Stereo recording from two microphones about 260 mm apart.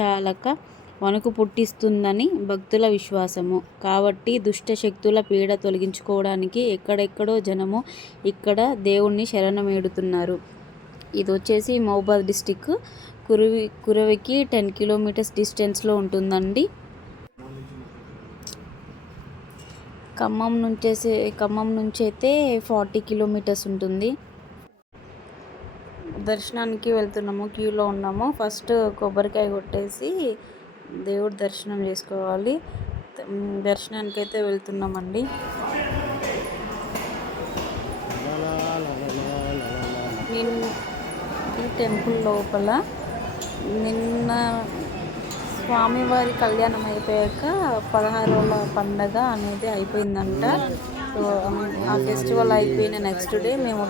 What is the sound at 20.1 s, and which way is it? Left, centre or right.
Speech, centre.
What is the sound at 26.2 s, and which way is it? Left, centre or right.
Speech, centre.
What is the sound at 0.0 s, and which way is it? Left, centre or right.
A woman's voice, left.